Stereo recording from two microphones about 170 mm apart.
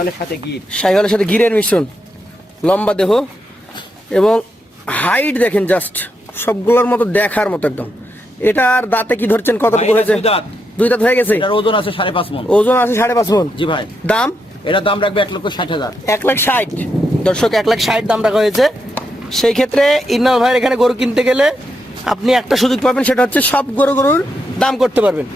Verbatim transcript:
সাথে গির, শাহিওয়ালের সাথে গিরের মিশ্রণ, লম্বা দেহ এবং হাইট দেখেন জাস্ট সবগুলোর মতো দেখার মতো একদম। এটার দাঁতে কি ধরছেন, কতটুকু হয়েছে? দুই দাঁত হয়ে গেছে। এটার ওজন আছে সাড়ে পাঁচ মণ। ওজন আছে সাড়ে পাঁচ মণ। জি ভাই। দাম? এটার দাম রাখবে এক লক্ষ ষাট হাজার। এক লাখ ষাট দর্শক, এক লাখ ষাট দাম রাখা হয়েছে। সেই ক্ষেত্রে ইন্নাল ভাইয়ের এখানে গরু কিনতে গেলে আপনি একটা সুযোগ পাবেন, সেটা হচ্ছে সব গরু গরুর দাম করতে পারবেন।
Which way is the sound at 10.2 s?
35° left (ahead or behind).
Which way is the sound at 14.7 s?
30° left (ahead or behind).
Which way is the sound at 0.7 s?
5° left (ahead or behind).